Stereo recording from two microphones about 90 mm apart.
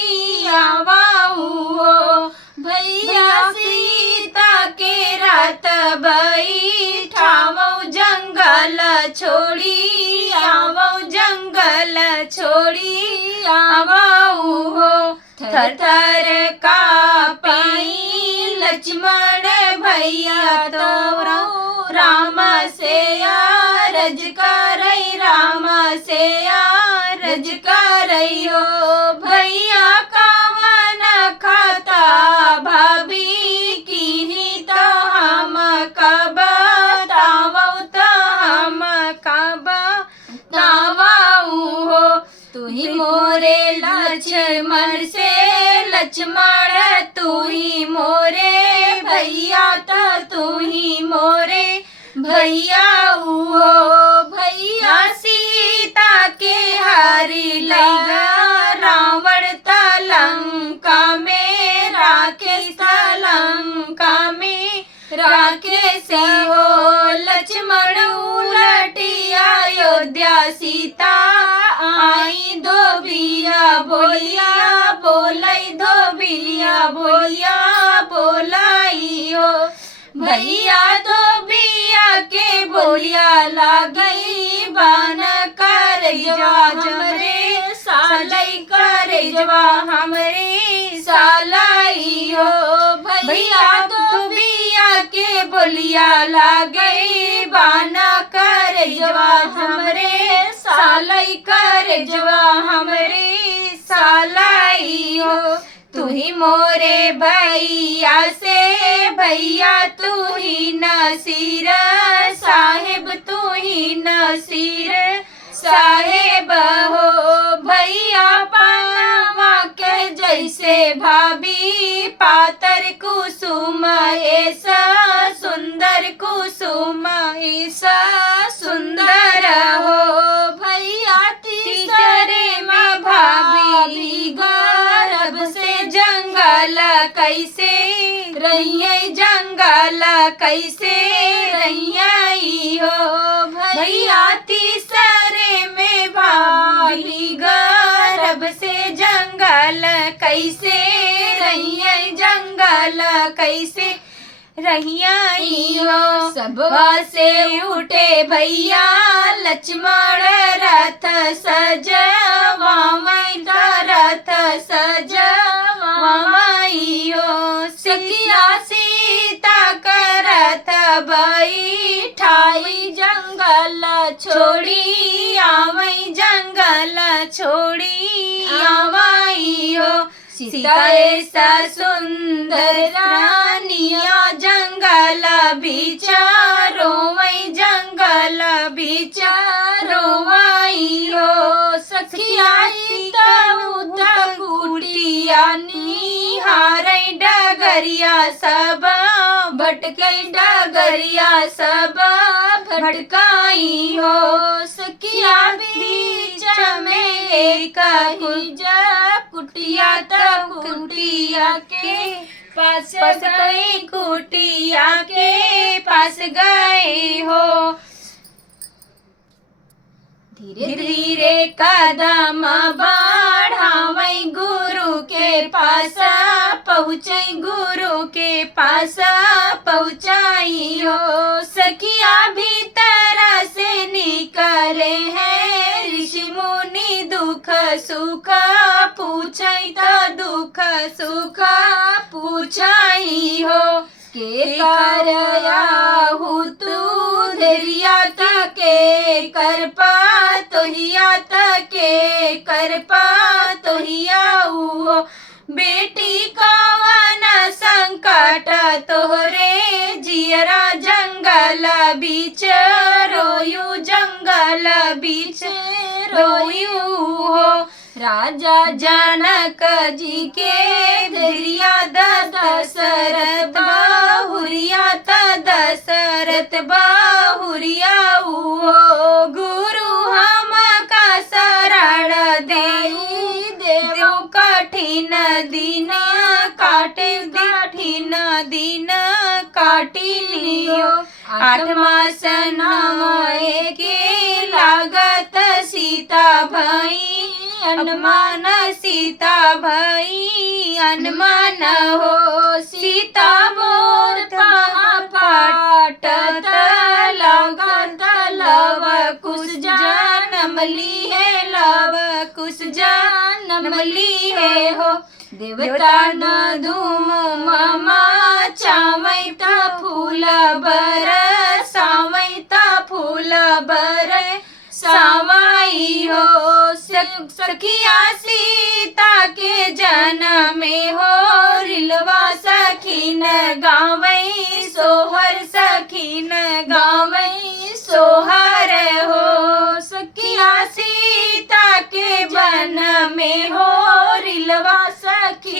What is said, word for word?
आवाऊं भैया सीता के रात बैठावो जंगल छोड़ी आवो जंगल छोड़ी आवाऊं थर थर कापी लक्ष्मण भैया तो राम से अरज करई राम से अरज करइयो भैया कवन खाता भाभी कीनी तो हम कब तावो तो हम कब तावाऊ हो तू ही मोरे लक्ष्मण से लक्ष्मण तू ही मोरे भैया तो तू ही मोरे भैया हो भैया सीता के हारी लगा रावण तलंका में राकेश तलंका में राकेश हो लक्ष्मण उलटी अयोध्या सीता आई धोबिया बोलिया बोलाई धोबिया बोलिया बोलाई हो भैया धोबिया के बोलिया लागई बन कर जवा हमरे सालाई कर जवा हमरे सालाई हो भैया धोबिया के बोलिया लागई बन कर जवा हमरे सालाई कर जवा हमरे सालाई हो तू ही मोरे भैया से भैया तू ही नसीर साहेब तू ही नसीर साहेब हो भैया पानवा के जैसे भाभी पातर कुसुम ऐसा सुंदर कुसुम ऐसा सुंदर हो भैया तीसरे में भाभी गौरव से जंगल कैसे रहिए जंगल कैसे रहिए हो भैया तीसरे में भाभी गौरव से जंगल कैसे रहिए जंगल कैसे रहिया हो सबवा से उठे भैया लक्ष्मण रथ सजवावई रथ सजवावई हो सखिया सीता करथ बैठाई जंगल छोड़ी आवई जंगल छोड़ी आवई हो सीता ऐसा सुंदर रानिया जंगल बिचारो वही जंगल बिचारो वही हो खियाई त कुटिया निहारै डगरिया सब भटकाई डगरिया सब भटकाई हो सखिया बीच में एक जा कुटिया त कुटिया के पास गई कुटिया के पास गए हो धीरे धीरे कदम बढ़ावई गुरु के पास पहुँचे गुरु के पास पहुँचाई हो सखिया भीतर से निकले हैं ऋषि मुनि दुख सुख पूछई तो दुख सुख पूछाई हो के करया हूँ तू धैर्या के कर पा तोहिया के कर पा तोहिया हो बेटी कवन संकट तोहरे जियरा जंगल बीच रोयू जंगल बीच रोयू हो राजा जनक जी के धैर्या दशरथ बहुरिया दशरथ बहुरिया हो गुरु हम का शरण देई देवो कठिन दिन काटे कठिन दिन काटी लियो आठ मास नए के लागत सीता भई अनुमान सीता भई अनुमान हो सीता मोर फाटत लागत लव कुश जन्म ली है लव कुश जन्म ली है हो देवता न धूम मामा चावई ता फूल बर सावई ता फूल बर सावाई हो सखिया सीता के जन्म में हो रिलवा सखीन गावई सोहर सखीन गावई सोहर हो सखिया सीता के जन्म में हो रिलवा सखी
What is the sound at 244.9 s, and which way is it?
Singing, 55° right (ahead or behind).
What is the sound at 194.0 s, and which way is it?
Female singing, 55° right (ahead or behind).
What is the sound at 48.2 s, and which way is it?
Female singing, 60° right (ahead or behind).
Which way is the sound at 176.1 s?
15° left (ahead or behind).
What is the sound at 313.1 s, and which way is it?
Female singing, 60° right (ahead or behind).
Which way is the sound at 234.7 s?
55° right (ahead or behind).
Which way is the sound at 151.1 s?
55° right (ahead or behind).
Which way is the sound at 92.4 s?
60° right (ahead or behind).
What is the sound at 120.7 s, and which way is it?
Child singing, 60° right (ahead or behind).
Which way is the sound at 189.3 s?
55° right (ahead or behind).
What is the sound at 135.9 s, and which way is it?
Child singing, 10° left (ahead or behind).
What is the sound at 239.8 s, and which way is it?
Child singing, 55° right (ahead or behind).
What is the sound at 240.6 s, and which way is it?
Female singing, 25° left (ahead or behind).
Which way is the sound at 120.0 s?
60° right (ahead or behind).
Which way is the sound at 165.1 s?
55° right (ahead or behind).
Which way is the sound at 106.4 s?
60° right (ahead or behind).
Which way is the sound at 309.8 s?
15° left (ahead or behind).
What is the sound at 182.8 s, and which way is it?
Female singing, 50° right (ahead or behind).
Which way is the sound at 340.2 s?
50° right (ahead or behind).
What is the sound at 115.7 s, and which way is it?
Child singing, 65° right (ahead or behind).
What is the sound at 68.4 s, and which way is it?
Child singing, 60° right (ahead or behind).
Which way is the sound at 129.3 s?
15° left (ahead or behind).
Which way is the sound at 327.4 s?
10° left (ahead or behind).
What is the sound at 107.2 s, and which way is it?
Child singing, 15° left (ahead or behind).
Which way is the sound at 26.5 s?
15° left (ahead or behind).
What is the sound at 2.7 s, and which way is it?
Child singing, 60° right (ahead or behind).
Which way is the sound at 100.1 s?
55° right (ahead or behind).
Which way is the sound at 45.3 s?
60° right (ahead or behind).